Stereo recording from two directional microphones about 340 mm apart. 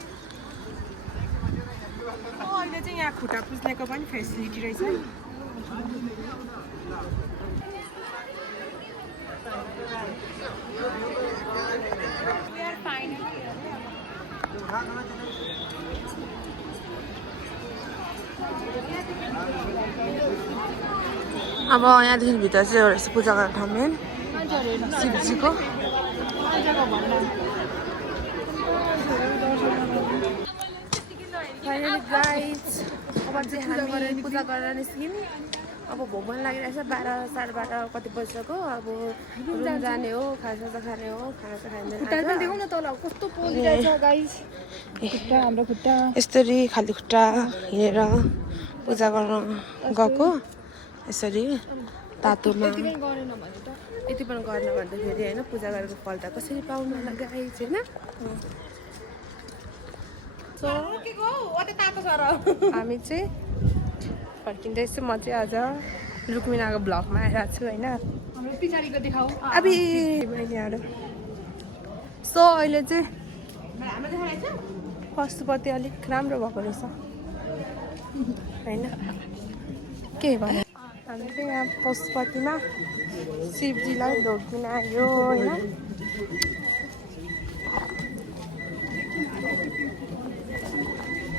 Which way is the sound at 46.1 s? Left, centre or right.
Centre.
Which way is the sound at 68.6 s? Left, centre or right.
Left.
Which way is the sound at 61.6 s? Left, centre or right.
Left.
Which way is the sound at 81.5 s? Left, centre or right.
Centre.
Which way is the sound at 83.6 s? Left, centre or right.
Centre.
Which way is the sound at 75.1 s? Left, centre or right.
Centre.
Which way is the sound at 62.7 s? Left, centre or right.
Centre.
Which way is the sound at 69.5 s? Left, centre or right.
Centre.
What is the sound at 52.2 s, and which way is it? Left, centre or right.
Speech, left.